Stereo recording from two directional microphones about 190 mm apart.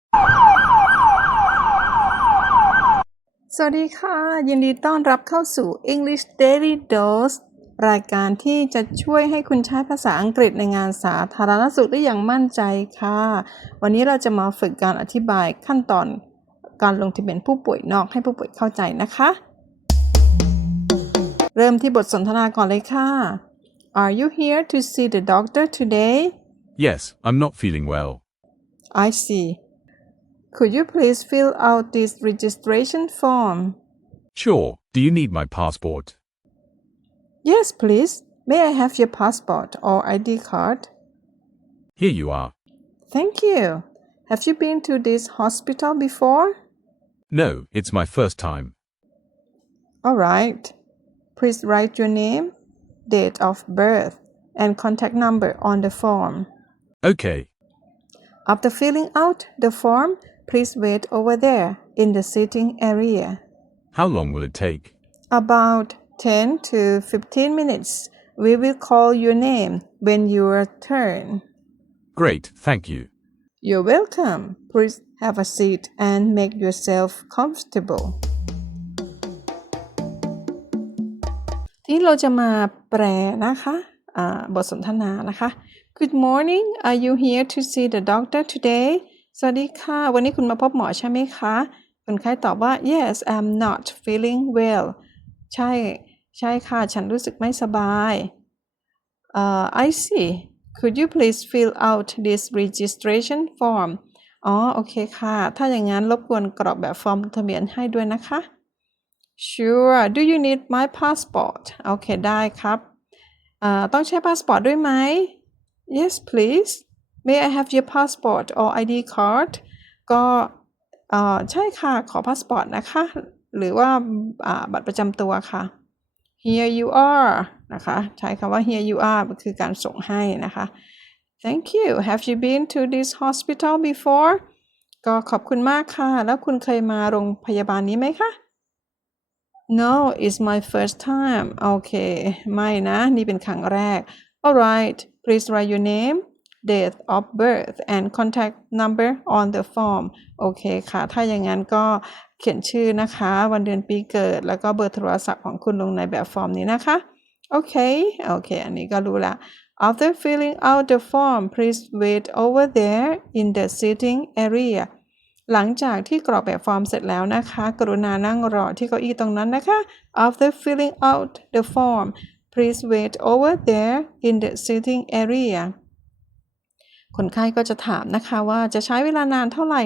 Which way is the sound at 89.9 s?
Centre (ahead or behind).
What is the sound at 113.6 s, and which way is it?
Speech, centre (ahead or behind).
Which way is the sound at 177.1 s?
Centre (ahead or behind).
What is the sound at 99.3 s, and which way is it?
Speech, 5° right (ahead or behind).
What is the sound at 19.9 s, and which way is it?
Music, centre (ahead or behind).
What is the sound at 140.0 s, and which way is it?
A woman's voice, centre (ahead or behind).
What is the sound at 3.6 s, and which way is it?
A woman's voice, 15° right (ahead or behind).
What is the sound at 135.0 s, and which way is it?
A woman's voice, centre (ahead or behind).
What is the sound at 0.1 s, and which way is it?
Emergency vehicle, 5° left (ahead or behind).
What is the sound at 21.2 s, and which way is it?
Speech, 15° right (ahead or behind).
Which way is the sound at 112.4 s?
Centre (ahead or behind).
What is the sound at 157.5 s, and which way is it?
Speech, centre (ahead or behind).